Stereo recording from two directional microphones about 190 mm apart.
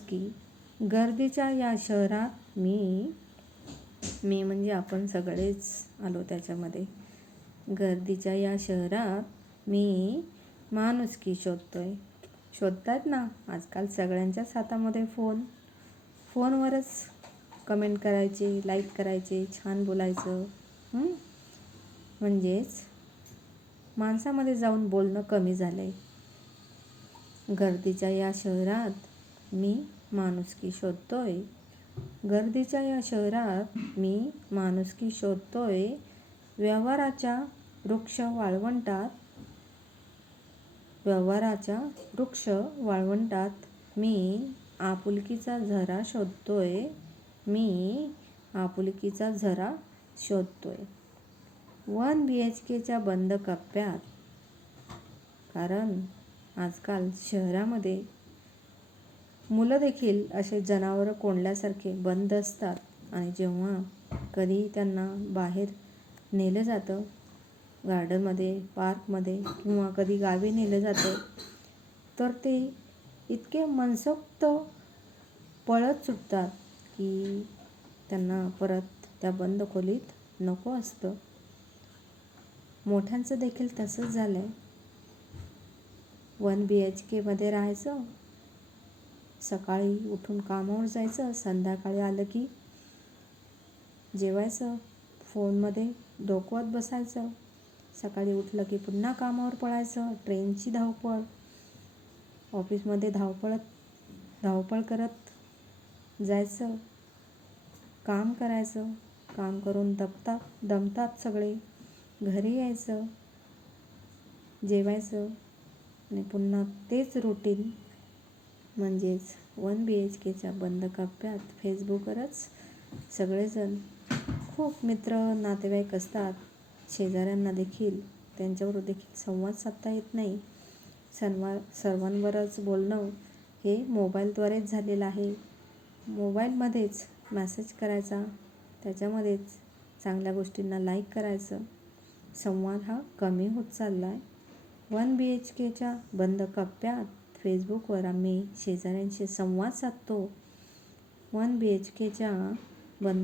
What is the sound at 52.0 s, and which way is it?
A woman's voice, 15° right (ahead or behind).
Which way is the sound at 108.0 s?
10° right (ahead or behind).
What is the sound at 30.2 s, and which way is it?
Speech, 10° right (ahead or behind).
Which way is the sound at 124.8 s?
15° right (ahead or behind).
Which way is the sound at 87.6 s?
15° right (ahead or behind).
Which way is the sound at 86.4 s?
15° right (ahead or behind).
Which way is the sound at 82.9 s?
15° right (ahead or behind).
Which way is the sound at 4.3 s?
10° right (ahead or behind).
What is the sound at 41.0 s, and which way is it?
Speech, 10° right (ahead or behind).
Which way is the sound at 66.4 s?
10° right (ahead or behind).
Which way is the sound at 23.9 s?
10° right (ahead or behind).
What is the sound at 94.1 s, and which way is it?
Speech, 15° right (ahead or behind).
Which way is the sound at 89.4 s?
15° right (ahead or behind).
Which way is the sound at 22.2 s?
15° right (ahead or behind).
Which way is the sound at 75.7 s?
15° right (ahead or behind).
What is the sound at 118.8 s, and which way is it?
A woman's voice, 10° right (ahead or behind).